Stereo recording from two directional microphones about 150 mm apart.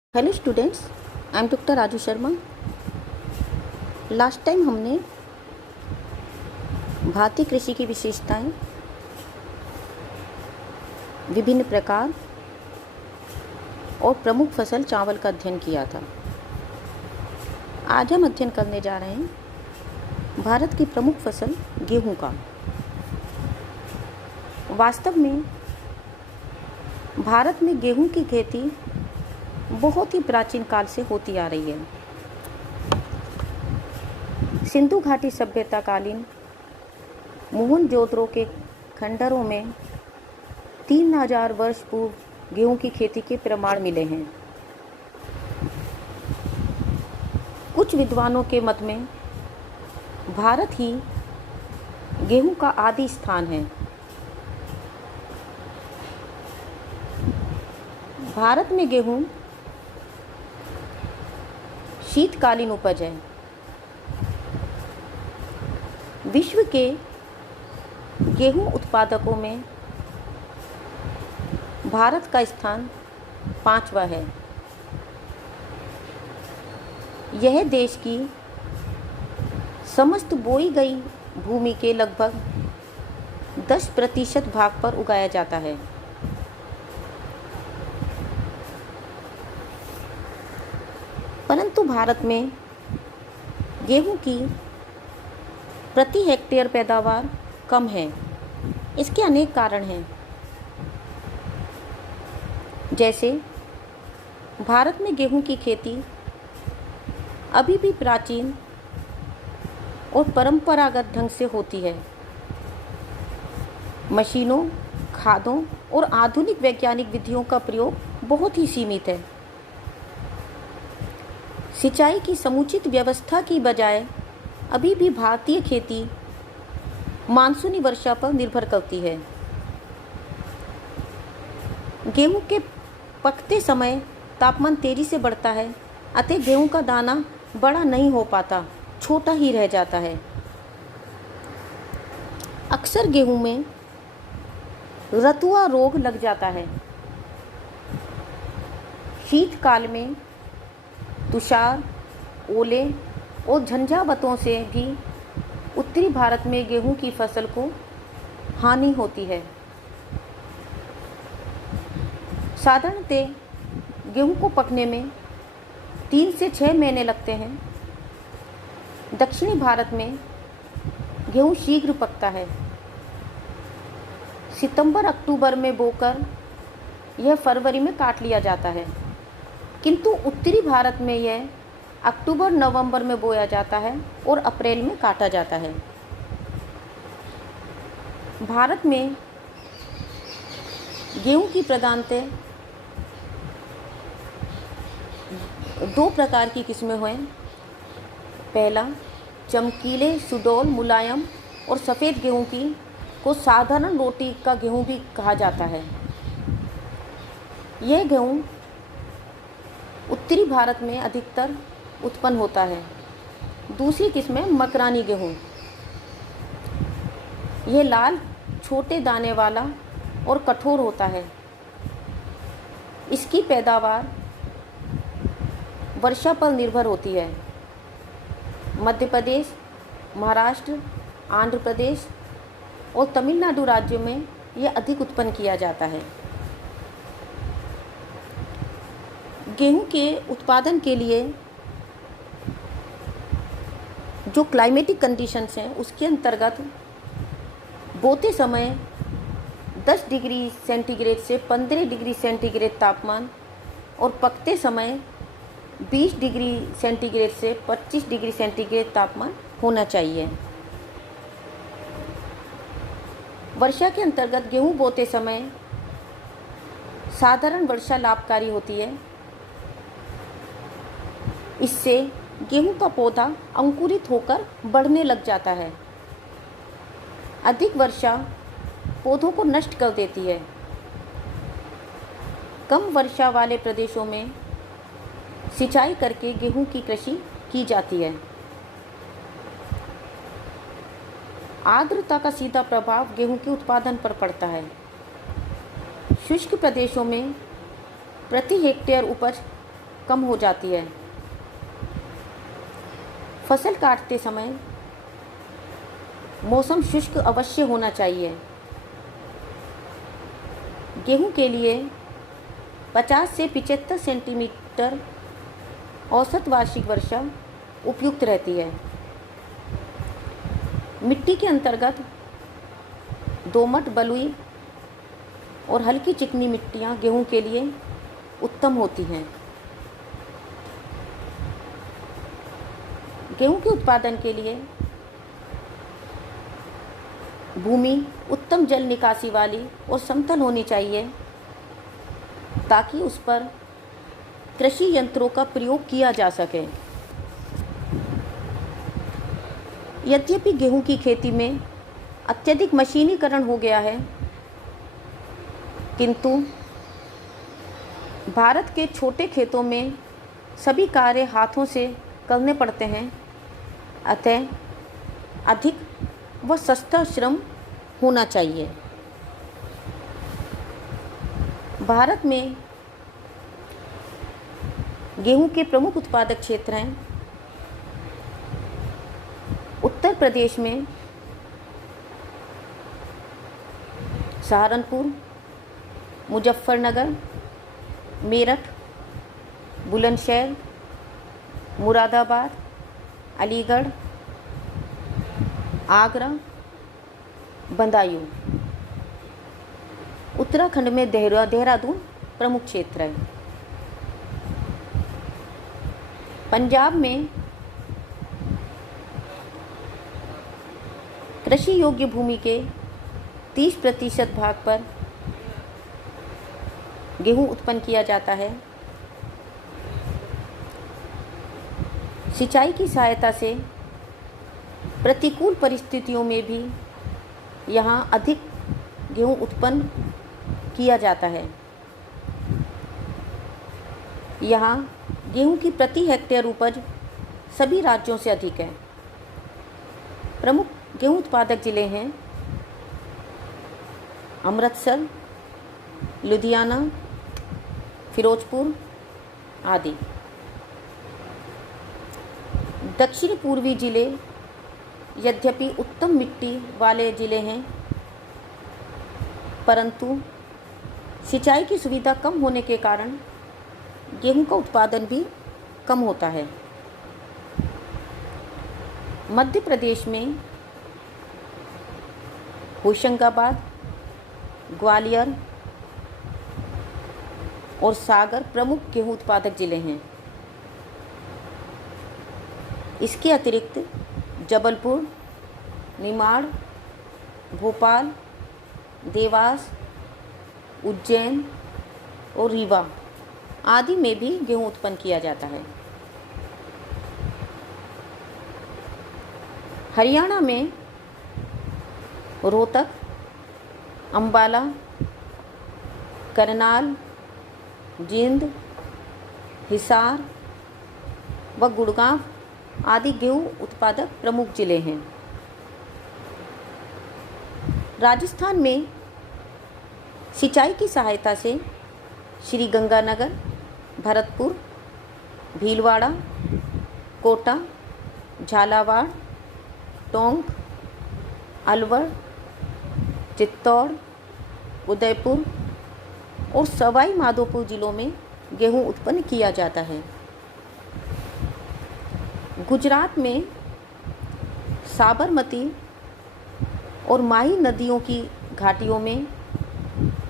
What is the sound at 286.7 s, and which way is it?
Speech, 90° left.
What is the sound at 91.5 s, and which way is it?
A woman's voice, 25° left (ahead or behind).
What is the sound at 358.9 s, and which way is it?
A woman's voice, 20° left (ahead or behind).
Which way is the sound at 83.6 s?
25° left (ahead or behind).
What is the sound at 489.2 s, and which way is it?
A woman's voice, 35° left (ahead or behind).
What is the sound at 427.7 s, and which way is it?
A woman's voice, 25° left (ahead or behind).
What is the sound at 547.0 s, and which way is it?
A woman's voice, 25° left (ahead or behind).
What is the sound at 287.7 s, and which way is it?
A woman's voice, 25° left (ahead or behind).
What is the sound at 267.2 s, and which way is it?
A woman's voice, 25° left (ahead or behind).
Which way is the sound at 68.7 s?
25° left (ahead or behind).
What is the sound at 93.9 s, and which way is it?
A woman's voice, 25° left (ahead or behind).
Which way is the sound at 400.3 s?
35° left (ahead or behind).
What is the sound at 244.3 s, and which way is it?
A woman's voice, 20° left (ahead or behind).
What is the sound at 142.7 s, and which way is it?
A woman's voice, 25° left (ahead or behind).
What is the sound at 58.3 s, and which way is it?
A woman's voice, 25° left (ahead or behind).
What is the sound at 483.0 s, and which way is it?
Speech, 30° left (ahead or behind).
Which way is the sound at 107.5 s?
30° left (ahead or behind).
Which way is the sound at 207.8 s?
25° left (ahead or behind).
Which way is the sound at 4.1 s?
25° left (ahead or behind).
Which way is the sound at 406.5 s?
30° left (ahead or behind).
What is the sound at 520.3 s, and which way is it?
A woman's voice, 30° left (ahead or behind).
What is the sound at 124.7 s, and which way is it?
A woman's voice, 25° left (ahead or behind).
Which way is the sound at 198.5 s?
25° left (ahead or behind).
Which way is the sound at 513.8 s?
35° left (ahead or behind).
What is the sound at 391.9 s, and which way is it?
Speech, 20° left (ahead or behind).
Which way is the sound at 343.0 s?
35° left (ahead or behind).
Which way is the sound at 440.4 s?
35° left (ahead or behind).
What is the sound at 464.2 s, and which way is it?
A woman's voice, 35° left (ahead or behind).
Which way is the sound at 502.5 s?
30° left (ahead or behind).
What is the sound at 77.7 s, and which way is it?
A woman's voice, 25° left (ahead or behind).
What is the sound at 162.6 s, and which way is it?
A woman's voice, 20° left (ahead or behind).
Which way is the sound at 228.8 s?
25° left (ahead or behind).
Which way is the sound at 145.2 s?
25° left (ahead or behind).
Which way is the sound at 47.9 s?
20° left (ahead or behind).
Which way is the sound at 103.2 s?
20° left (ahead or behind).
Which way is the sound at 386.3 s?
30° left (ahead or behind).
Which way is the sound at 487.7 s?
35° left (ahead or behind).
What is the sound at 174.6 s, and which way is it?
A man's voice, 20° left (ahead or behind).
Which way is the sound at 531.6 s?
30° left (ahead or behind).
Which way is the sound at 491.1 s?
30° left (ahead or behind).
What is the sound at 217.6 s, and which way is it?
A woman's voice, 25° left (ahead or behind).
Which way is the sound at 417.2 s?
25° left (ahead or behind).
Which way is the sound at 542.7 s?
30° left (ahead or behind).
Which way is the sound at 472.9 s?
30° left (ahead or behind).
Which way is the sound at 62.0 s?
25° left (ahead or behind).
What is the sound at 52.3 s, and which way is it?
A woman's voice, 15° left (ahead or behind).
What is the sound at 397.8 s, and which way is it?
Speech, 25° left (ahead or behind).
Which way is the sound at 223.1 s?
25° left (ahead or behind).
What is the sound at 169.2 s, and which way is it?
A man's voice, 20° left (ahead or behind).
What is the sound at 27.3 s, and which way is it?
A woman's voice, 20° left (ahead or behind).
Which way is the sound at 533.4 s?
25° left (ahead or behind).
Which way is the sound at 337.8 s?
25° left (ahead or behind).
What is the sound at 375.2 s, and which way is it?
A woman's voice, 20° left (ahead or behind).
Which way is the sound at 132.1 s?
25° left (ahead or behind).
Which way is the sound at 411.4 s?
20° left (ahead or behind).